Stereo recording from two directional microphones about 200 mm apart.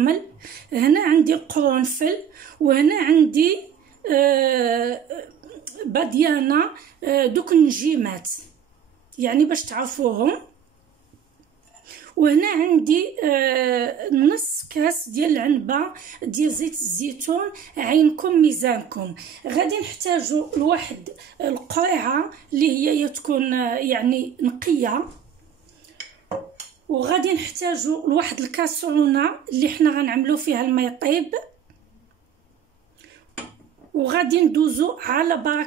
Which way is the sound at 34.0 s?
60° right (ahead or behind).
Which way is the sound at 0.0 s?
45° right (ahead or behind).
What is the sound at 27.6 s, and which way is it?
Speech, 55° right (ahead or behind).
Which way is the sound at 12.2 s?
45° right (ahead or behind).